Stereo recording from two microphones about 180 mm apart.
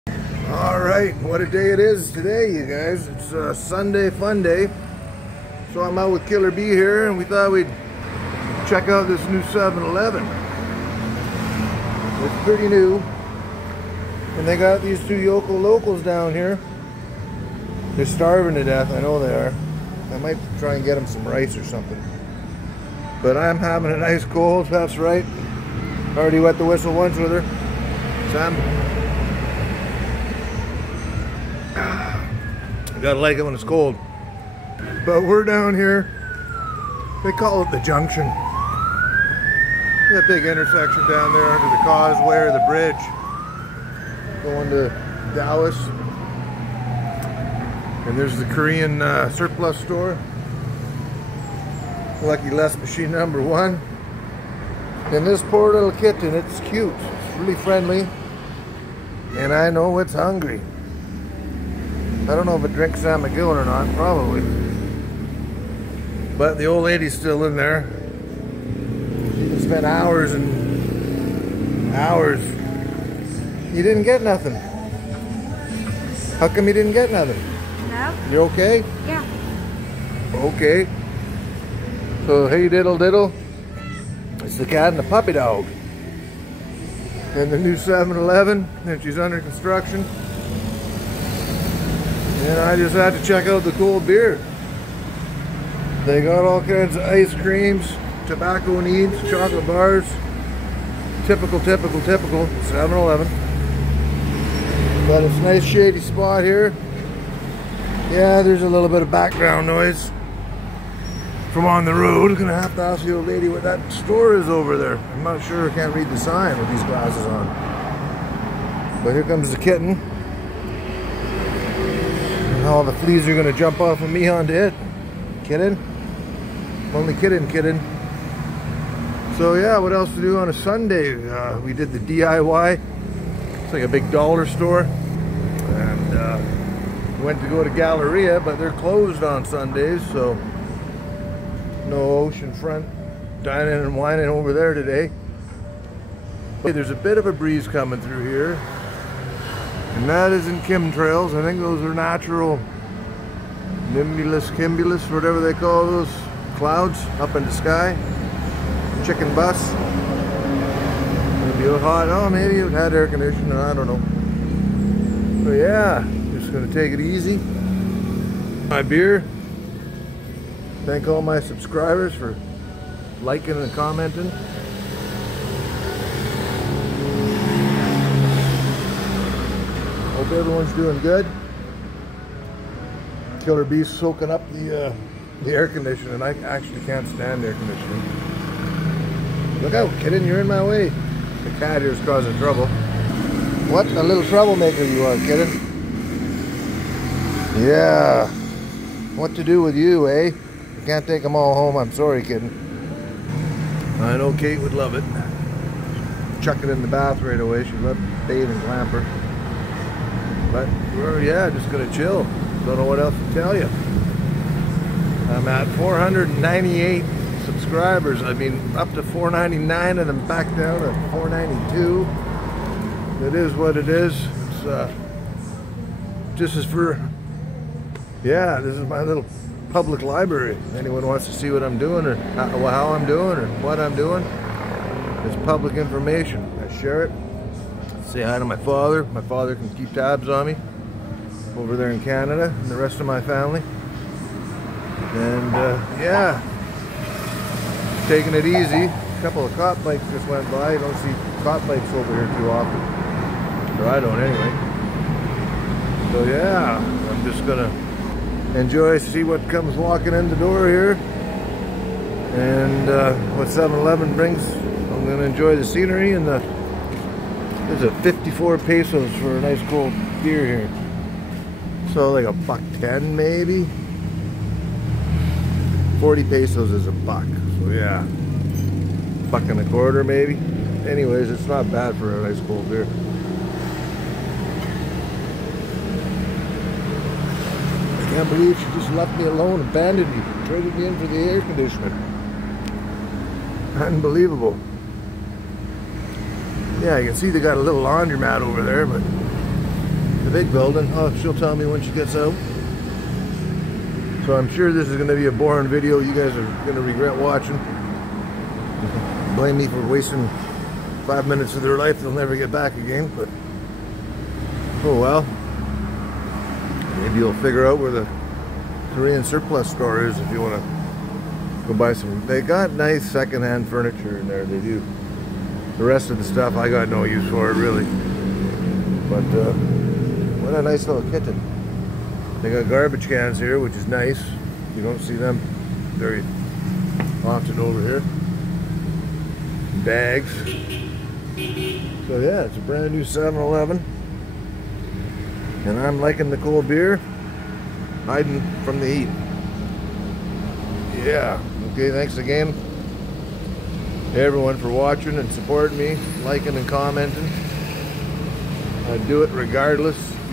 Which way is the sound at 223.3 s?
15° left (ahead or behind).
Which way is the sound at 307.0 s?
25° left (ahead or behind).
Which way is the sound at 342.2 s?
30° left (ahead or behind).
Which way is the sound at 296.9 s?
10° left (ahead or behind).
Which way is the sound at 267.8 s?
5° right (ahead or behind).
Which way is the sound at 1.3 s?
Centre (ahead or behind).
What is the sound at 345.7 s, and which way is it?
Speech, 10° left (ahead or behind).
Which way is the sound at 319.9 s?
10° left (ahead or behind).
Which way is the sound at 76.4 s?
15° left (ahead or behind).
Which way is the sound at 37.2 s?
20° left (ahead or behind).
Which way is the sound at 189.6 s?
10° left (ahead or behind).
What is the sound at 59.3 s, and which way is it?
Speech, 5° left (ahead or behind).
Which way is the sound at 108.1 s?
25° left (ahead or behind).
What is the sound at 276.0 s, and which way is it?
Speech, 25° left (ahead or behind).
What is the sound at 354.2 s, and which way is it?
Speech, 5° left (ahead or behind).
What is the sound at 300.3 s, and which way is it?
Speech, 20° left (ahead or behind).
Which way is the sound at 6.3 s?
Centre (ahead or behind).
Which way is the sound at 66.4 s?
Centre (ahead or behind).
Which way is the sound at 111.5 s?
5° left (ahead or behind).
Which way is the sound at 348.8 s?
Centre (ahead or behind).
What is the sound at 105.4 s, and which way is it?
Speech, 35° left (ahead or behind).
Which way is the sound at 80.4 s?
10° left (ahead or behind).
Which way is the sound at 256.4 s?
10° left (ahead or behind).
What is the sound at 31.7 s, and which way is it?
Speech, 5° right (ahead or behind).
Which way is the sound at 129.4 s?
5° left (ahead or behind).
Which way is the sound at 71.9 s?
5° left (ahead or behind).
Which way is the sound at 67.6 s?
10° left (ahead or behind).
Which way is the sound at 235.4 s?
5° left (ahead or behind).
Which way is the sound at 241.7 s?
10° left (ahead or behind).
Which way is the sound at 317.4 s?
5° left (ahead or behind).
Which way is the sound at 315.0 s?
25° left (ahead or behind).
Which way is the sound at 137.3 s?
Centre (ahead or behind).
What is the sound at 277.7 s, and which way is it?
Speech, 20° left (ahead or behind).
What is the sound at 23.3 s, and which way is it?
Speech, 5° left (ahead or behind).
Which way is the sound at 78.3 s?
35° left (ahead or behind).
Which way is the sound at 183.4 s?
20° left (ahead or behind).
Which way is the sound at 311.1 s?
20° left (ahead or behind).